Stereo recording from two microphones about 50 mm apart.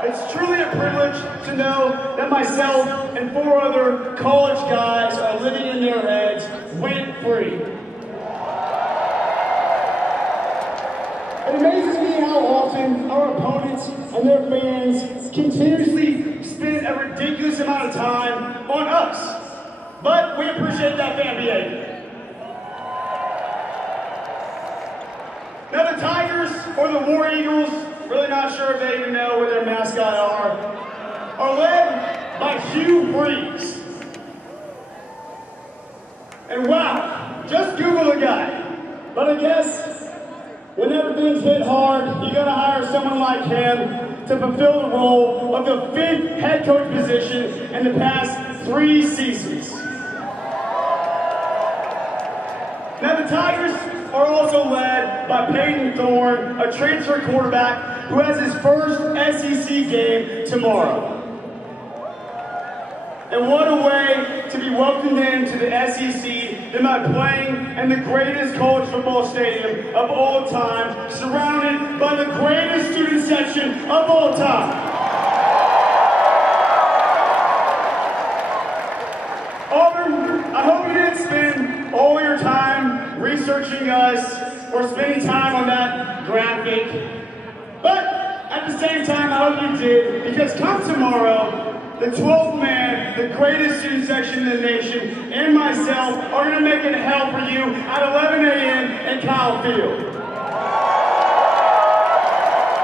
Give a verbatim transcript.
It's truly a privilege to know that myself and four other college guys are living in their heads rent-free. It amazes me how often our opponents and their fans continuously spend a ridiculous amount of time on us. But we appreciate that fan behavior. Now the Tigers or the War Eagles, really not sure if they even know what their mascot are, are led by Hugh Freeze. And wow, just Google the guy. But I guess whenever things hit hard, you gotta hire someone like him to fulfill the role of the fifth head coach position in the past three seasons. Now the Tigers are also led by Peyton Thorne, a transfer quarterback who has his first S E C game tomorrow. And what a way to be welcomed into the S E C than by playing in the greatest college football stadium of all time, surrounded by the greatest student section of all time. Auburn, I hope you didn't spend all your time researching us or spending time on that graphic. But at the same time, I hope you did, because come tomorrow, the twelfth man, the greatest student section in the nation, and myself are going to make it hell for you at eleven A M in Kyle Field.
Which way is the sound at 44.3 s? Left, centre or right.
Right.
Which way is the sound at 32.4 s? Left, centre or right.
Right.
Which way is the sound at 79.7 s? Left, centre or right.
Right.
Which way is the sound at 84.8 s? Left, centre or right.
Right.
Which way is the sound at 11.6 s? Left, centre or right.
Right.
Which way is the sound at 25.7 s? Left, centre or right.
Right.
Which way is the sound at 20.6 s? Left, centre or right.
Right.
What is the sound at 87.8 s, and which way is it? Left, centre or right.
A man's voice, right.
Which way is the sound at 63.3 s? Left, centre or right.
Right.